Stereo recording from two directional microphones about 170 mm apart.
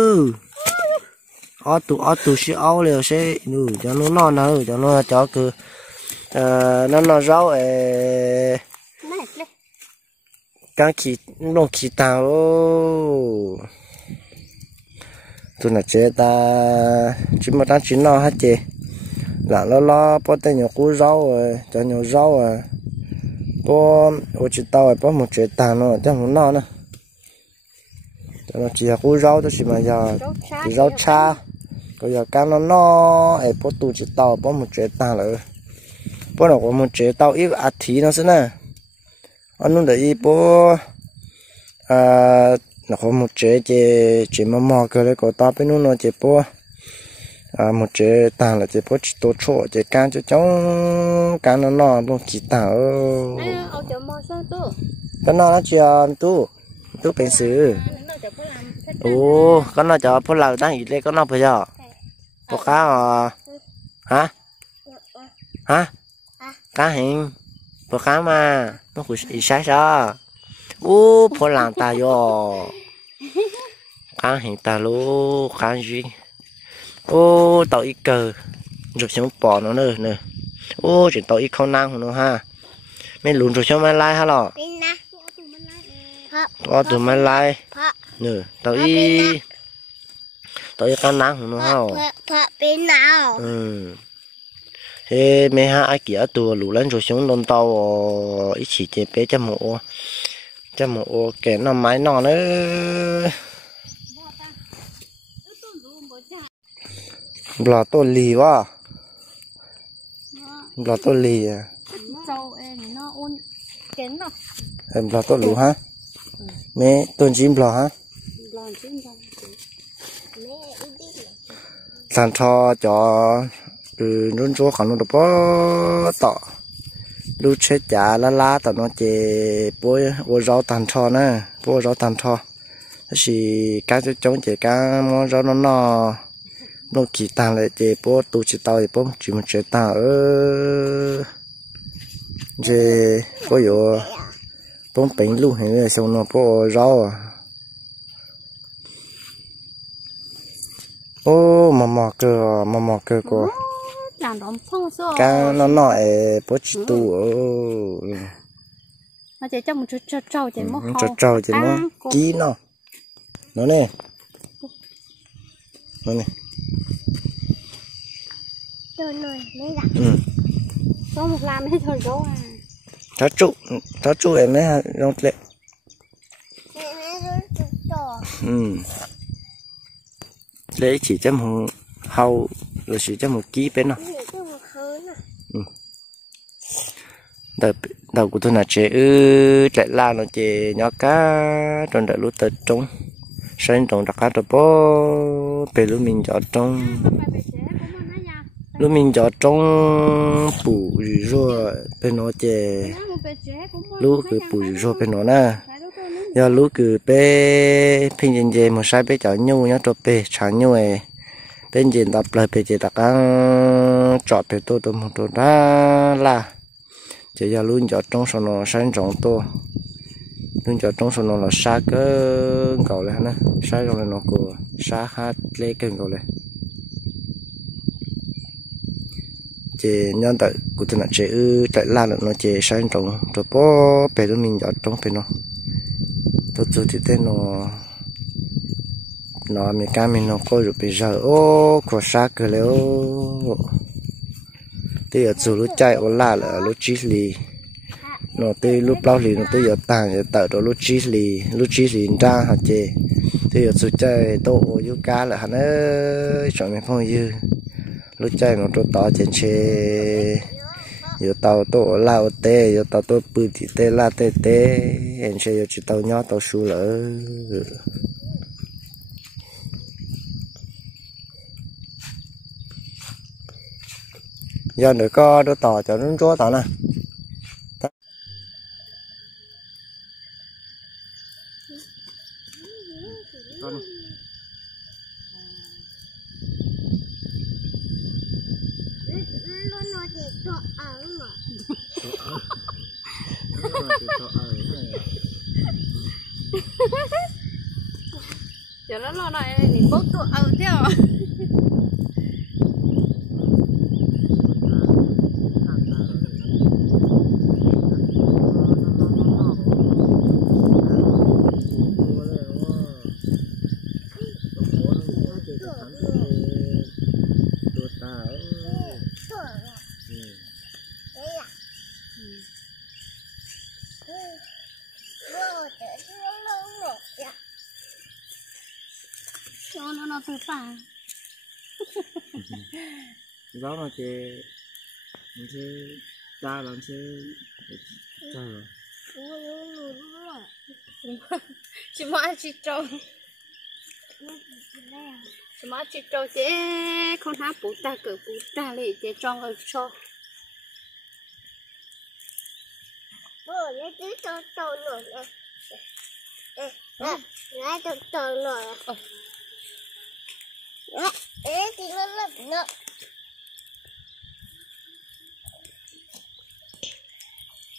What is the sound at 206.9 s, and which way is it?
Speech, centre (ahead or behind).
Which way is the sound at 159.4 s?
10° left (ahead or behind).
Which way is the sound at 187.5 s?
Centre (ahead or behind).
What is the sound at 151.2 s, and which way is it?
Speech, 20° right (ahead or behind).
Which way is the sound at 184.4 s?
30° left (ahead or behind).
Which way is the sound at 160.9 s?
10° right (ahead or behind).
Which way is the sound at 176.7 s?
5° right (ahead or behind).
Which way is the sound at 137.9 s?
10° right (ahead or behind).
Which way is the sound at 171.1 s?
15° right (ahead or behind).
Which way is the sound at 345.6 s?
15° right (ahead or behind).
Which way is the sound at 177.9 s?
10° left (ahead or behind).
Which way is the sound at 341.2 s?
5° right (ahead or behind).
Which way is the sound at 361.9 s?
15° left (ahead or behind).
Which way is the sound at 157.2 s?
Centre (ahead or behind).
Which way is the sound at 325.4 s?
35° left (ahead or behind).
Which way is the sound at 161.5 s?
10° left (ahead or behind).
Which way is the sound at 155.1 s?
10° right (ahead or behind).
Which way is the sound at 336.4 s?
10° right (ahead or behind).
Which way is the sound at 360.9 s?
25° left (ahead or behind).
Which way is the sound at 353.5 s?
5° left (ahead or behind).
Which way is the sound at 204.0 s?
5° right (ahead or behind).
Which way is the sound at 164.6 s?
5° right (ahead or behind).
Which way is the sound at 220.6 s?
5° right (ahead or behind).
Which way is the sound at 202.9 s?
50° right (ahead or behind).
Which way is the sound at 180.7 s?
Centre (ahead or behind).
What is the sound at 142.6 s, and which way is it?
Speech, 20° right (ahead or behind).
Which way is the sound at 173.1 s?
10° right (ahead or behind).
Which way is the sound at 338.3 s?
10° right (ahead or behind).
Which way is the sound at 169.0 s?
25° right (ahead or behind).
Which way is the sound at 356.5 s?
10° right (ahead or behind).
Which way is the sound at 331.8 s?
Centre (ahead or behind).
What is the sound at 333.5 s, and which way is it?
Speech, 10° right (ahead or behind).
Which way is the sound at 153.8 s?
Centre (ahead or behind).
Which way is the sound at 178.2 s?
Centre (ahead or behind).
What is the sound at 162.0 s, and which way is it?
Speech, 25° right (ahead or behind).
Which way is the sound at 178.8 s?
20° left (ahead or behind).